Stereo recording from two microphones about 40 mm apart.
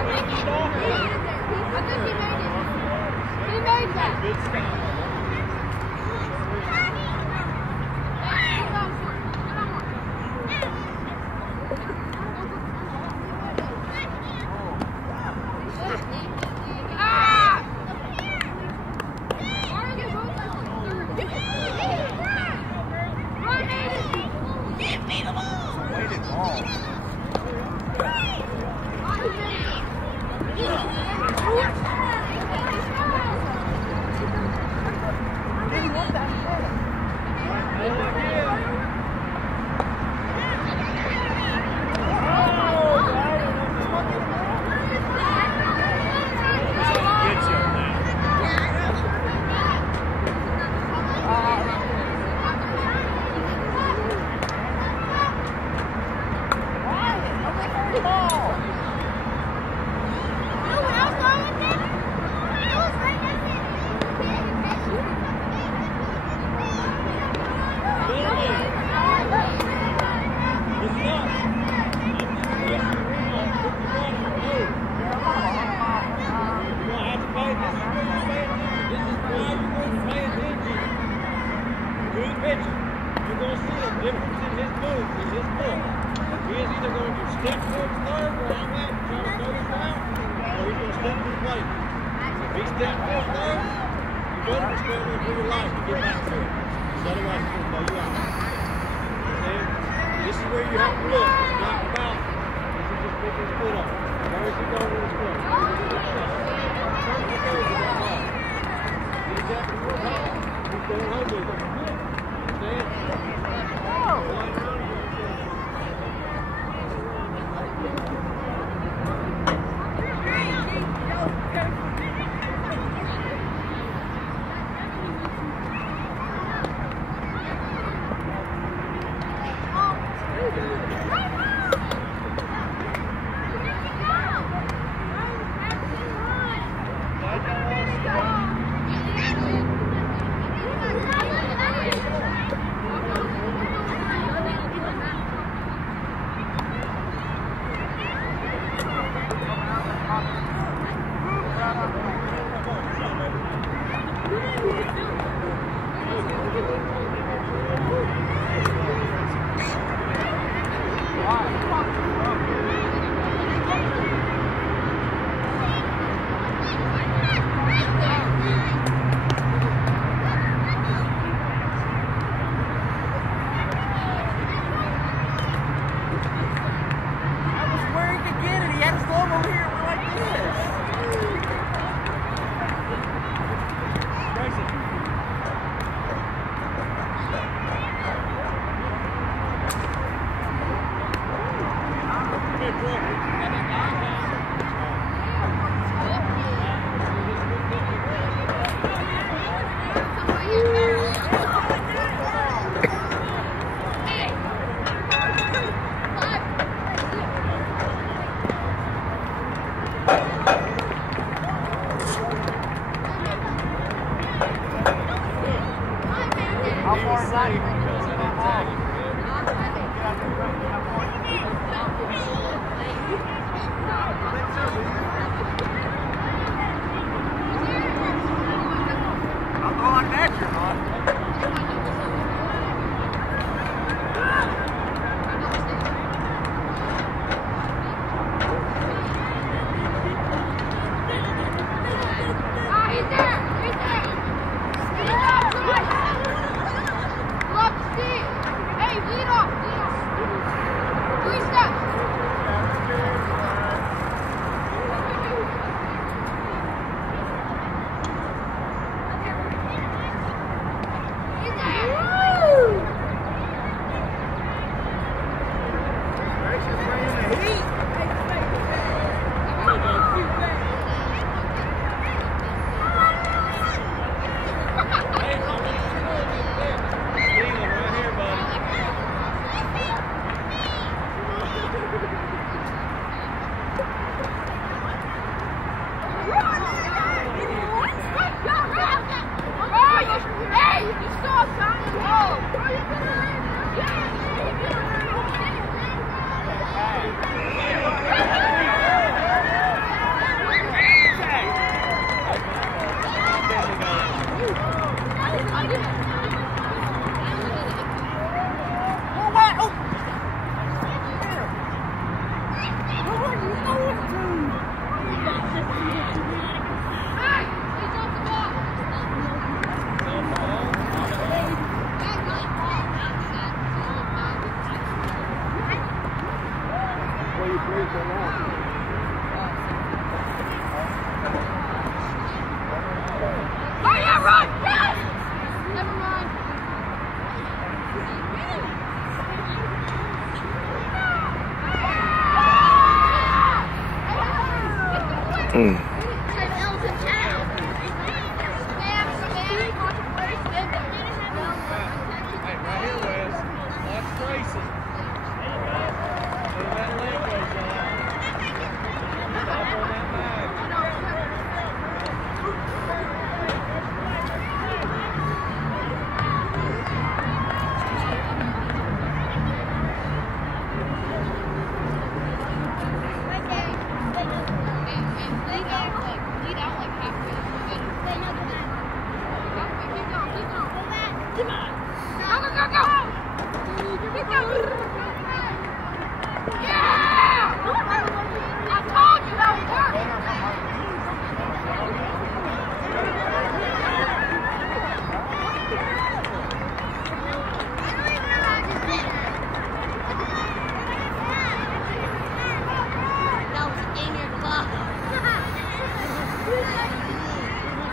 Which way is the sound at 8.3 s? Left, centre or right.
Left.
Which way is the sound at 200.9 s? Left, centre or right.
Left.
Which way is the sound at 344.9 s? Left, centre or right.
Left.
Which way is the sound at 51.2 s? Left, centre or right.
Left.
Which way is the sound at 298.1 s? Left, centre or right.
Left.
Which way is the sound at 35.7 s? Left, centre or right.
Left.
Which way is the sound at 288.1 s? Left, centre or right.
Left.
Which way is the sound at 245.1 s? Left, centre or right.
Left.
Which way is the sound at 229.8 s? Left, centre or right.
Left.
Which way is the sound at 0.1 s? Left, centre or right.
Left.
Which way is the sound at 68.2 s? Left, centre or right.
Left.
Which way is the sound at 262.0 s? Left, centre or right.
Left.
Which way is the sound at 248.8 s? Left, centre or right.
Left.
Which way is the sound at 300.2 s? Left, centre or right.
Left.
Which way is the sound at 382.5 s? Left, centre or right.
Centre.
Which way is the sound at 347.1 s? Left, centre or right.
Left.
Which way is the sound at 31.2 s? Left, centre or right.
Left.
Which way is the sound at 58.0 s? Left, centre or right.
Left.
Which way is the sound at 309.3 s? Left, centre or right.
Left.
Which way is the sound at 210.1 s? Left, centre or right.
Left.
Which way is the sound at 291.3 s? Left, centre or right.
Left.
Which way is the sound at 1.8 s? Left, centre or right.
Left.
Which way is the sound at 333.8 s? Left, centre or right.
Left.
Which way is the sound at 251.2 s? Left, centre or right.
Left.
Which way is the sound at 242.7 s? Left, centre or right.
Left.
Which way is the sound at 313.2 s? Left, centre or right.
Left.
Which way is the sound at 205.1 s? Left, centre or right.
Left.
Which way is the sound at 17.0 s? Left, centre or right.
Left.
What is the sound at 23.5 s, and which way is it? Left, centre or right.
Vehicle, left.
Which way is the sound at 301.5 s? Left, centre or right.
Left.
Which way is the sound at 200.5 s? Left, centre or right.
Left.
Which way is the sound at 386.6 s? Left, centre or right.
Left.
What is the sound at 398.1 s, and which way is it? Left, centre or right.
Run, left.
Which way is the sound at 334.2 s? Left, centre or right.
Left.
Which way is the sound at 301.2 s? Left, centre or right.
Left.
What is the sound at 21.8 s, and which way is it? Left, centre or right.
Run, right.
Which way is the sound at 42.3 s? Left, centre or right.
Left.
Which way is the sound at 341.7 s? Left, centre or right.
Left.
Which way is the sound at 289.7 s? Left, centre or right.
Left.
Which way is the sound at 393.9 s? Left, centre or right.
Left.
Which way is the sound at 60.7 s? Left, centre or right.
Left.